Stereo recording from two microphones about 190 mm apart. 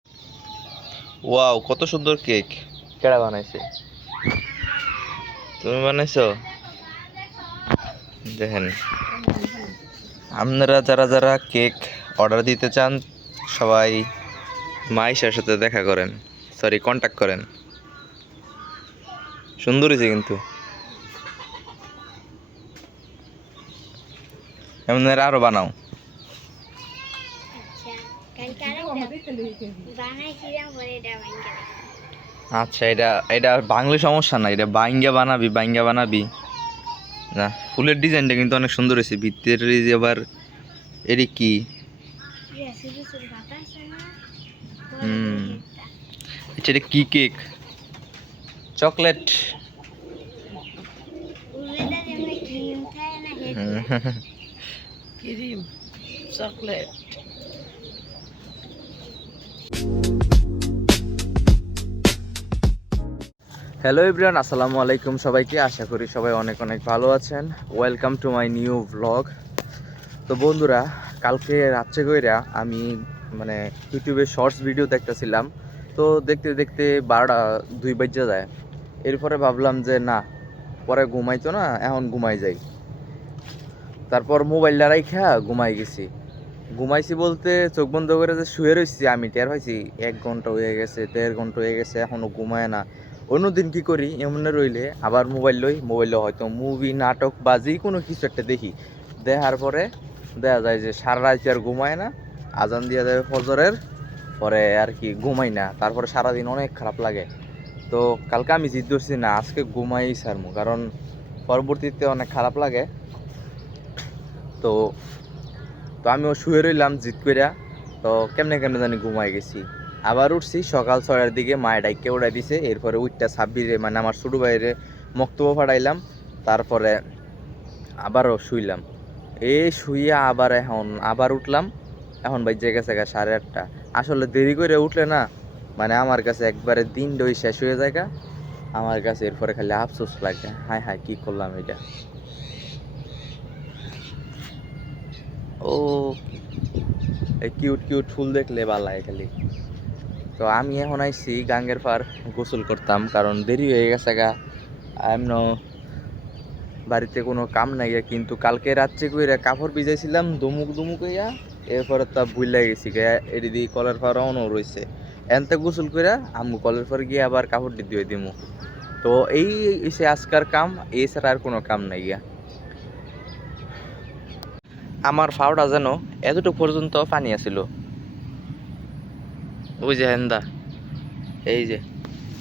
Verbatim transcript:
Wow, কত সুন্দর cake! কেডা বানাইছে? তুমি বানাইছো? দেখেন, আপনারা যারা যারা কেক অর্ডার দিতে চান সবাই মাইশার সাথে দেখা করেন, সরি কন্ট্যাক্ট করেন। সুন্দর হয়েছে কিন্তু। আপনারা আরো বানাও। আচ্ছা, এটা এটা বাংলা সমস্যা না, এটা বাইঙ্গা বানাবি বাইঙ্গা বানাবি না। ফুলের ডিজাইনটা কিন্তু অনেক সুন্দর হয়েছে। ভিতরে আবার এটি কি? হুম, আচ্ছা, এটা কি cake? Chocolate. Cream chocolate. Hello everyone, আসসালামু আলাইকুম সবাইকে। আশা করি সবাই অনেক অনেক ভালো আছেন। Welcome to my new vlog. তো বন্ধুরা, কালকে রাত্রে কইরা আমি মানে ইউটিউবে শর্টস ভিডিও দেখতেছিলাম। তো দেখতে দেখতে বারোটা দুই বাজে যায়। এরপরে ভাবলাম যে না, পরে ঘুমাইতো না, এখন ঘুমাই যাই। তারপর মোবাইলটা রাইখা ঘুমাই গেছি। ঘুমাইছি বলতে চোখ বন্ধ করে যে শুয়ে রয়েছি, আমি টের পাইছি এক ঘন্টা হয়ে গেছে, দেড় ঘন্টা হয়ে গেছে, এখনও ঘুমায় না। অন্যদিন কী করি, এমন রইলে আবার মোবাইল লই, মোবাইলে হয়তো মুভি নাটক বা যে কোনো কিছু একটা দেখি। দেখার পরে দেখা যায় যে সারা রাত আর ঘুমায় না, আজান দিয়ে দেয় ফজরের, পরে আর কি ঘুমাই না। তারপরে সারাদিন অনেক খারাপ লাগে। তো কালকে আমি জিদ ধরছি না, আজকে ঘুমাই সারমু, কারণ পরবর্তীতে অনেক খারাপ লাগে। তো তো আমিও শুয়ে রইলাম জিদ কইরা। তো কেমনে কেমনে জানি ঘুমাই গেছি। আবার উঠছি সকাল ছয়টার দিকে, মায়ের ডাইকে উড়াই দিছে। এরপরে উঠটা ছাব্বিশে মানে আমার ছোটো বাইরে মক্তব্য ফাটাইলাম। তারপরে আবারও শুইলাম। এই শুইয়া আবার এখন আবার উঠলাম। এখন বাজে গেছে গা সাড়ে আটটা। আসলে দেরি করে উঠলে না, মানে আমার কাছে একবারে দিন দই শেষ হয়ে যায়। আমার কাছে এরপরে খালি আফসোস লাগে, হায় হায় কী করলাম এটা। ও এই কিউট কিউট ফুল দেখলে ভালো লাগে খালি। তো আমি এখন আইছি গাঙ্গের পার গোসল করতাম, কারণ দেরি হয়ে গেছে গা। এমন বাড়িতে কোনো কাম নাই, কিন্তু কালকে রাত্রে কইরা কাপড় ভিজাইছিলাম দুমুক দুমুক হইয়া। এরপরে তা ভুল গেছি গা, এটি দিয়ে কলের পার অনও রয়েছে। এনতে গোসল কইরা আমি কলের পার গিয়ে আবার কাপড় দিয়ে দিমু। তো এই সে আজকার কাম, এছাড়া আর কোনো কাম নাই গিয়া। আমার ফাওটা যেন এতটুকু পর্যন্ত পানি আছিল। ওই যে হেন্দা, এই যে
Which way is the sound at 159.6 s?
20° left (ahead or behind).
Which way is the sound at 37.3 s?
Centre (ahead or behind).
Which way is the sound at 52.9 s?
50° left (ahead or behind).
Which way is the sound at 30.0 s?
60° left (ahead or behind).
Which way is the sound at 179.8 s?
5° left (ahead or behind).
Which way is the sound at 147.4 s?
15° left (ahead or behind).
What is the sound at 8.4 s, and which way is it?
Speech, 5° right (ahead or behind).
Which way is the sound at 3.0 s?
20° right (ahead or behind).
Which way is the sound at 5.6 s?
Centre (ahead or behind).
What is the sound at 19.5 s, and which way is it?
Speech, 5° left (ahead or behind).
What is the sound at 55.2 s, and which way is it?
Bird, 20° left (ahead or behind).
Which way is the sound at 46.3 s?
5° left (ahead or behind).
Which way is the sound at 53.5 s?
10° left (ahead or behind).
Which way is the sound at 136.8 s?
15° left (ahead or behind).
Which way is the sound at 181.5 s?
5° right (ahead or behind).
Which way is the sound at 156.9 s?
15° left (ahead or behind).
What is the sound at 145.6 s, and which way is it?
Speech, 10° right (ahead or behind).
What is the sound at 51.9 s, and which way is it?
Pigeon, 50° left (ahead or behind).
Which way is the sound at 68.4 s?
10° left (ahead or behind).